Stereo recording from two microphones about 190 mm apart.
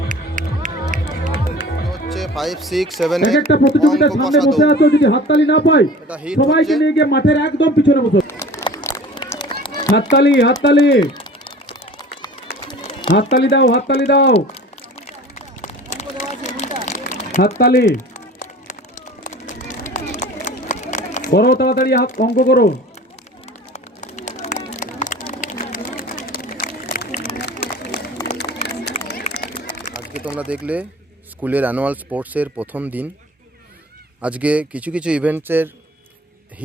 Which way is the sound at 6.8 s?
70° left (ahead or behind).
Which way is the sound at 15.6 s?
40° left (ahead or behind).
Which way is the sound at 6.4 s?
55° left (ahead or behind).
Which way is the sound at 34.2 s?
5° right (ahead or behind).